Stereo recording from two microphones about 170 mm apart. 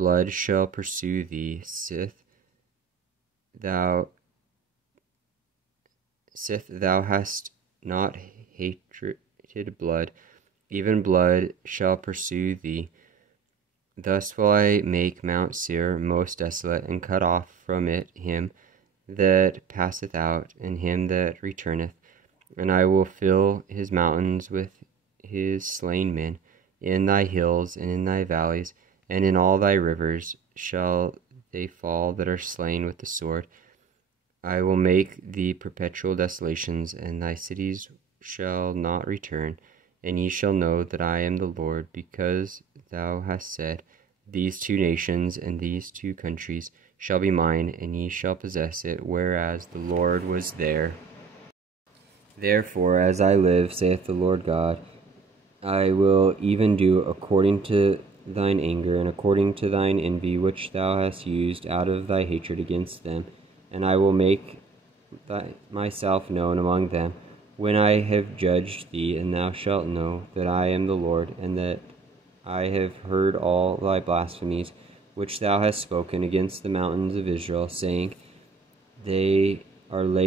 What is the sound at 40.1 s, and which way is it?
Speech, 50° right (ahead or behind).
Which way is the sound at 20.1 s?
55° right (ahead or behind).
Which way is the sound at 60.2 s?
35° right (ahead or behind).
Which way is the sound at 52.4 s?
55° right (ahead or behind).